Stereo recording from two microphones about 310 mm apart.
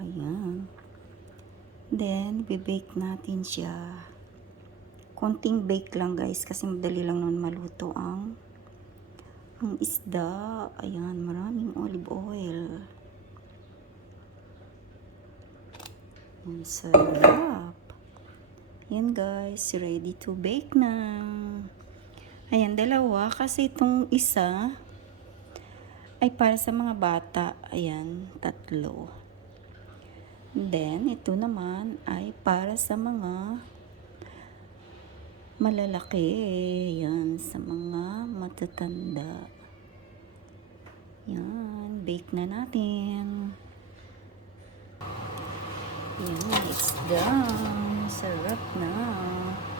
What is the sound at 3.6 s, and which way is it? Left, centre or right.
Speech, centre.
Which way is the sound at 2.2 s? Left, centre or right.
Centre.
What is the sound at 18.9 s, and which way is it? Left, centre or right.
A woman's voice, centre.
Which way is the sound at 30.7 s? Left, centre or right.
Centre.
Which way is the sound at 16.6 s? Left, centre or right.
Centre.